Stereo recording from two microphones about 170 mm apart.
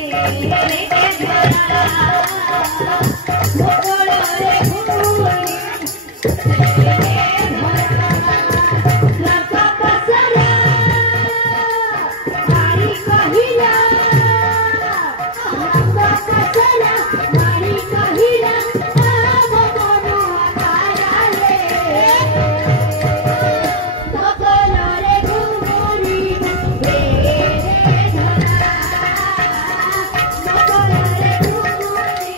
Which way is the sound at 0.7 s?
35° right (ahead or behind).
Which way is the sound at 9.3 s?
35° right (ahead or behind).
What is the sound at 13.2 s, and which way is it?
Music, 35° right (ahead or behind).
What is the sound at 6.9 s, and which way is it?
Music, 35° right (ahead or behind).